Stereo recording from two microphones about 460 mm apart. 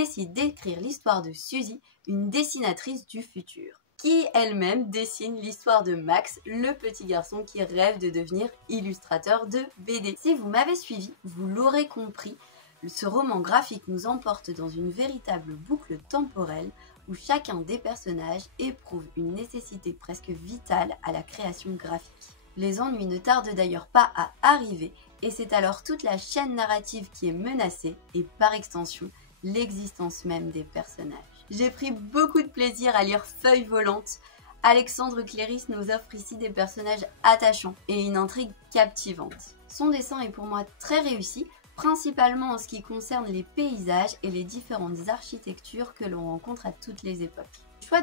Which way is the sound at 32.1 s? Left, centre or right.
Right.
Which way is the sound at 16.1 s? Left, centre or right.
Right.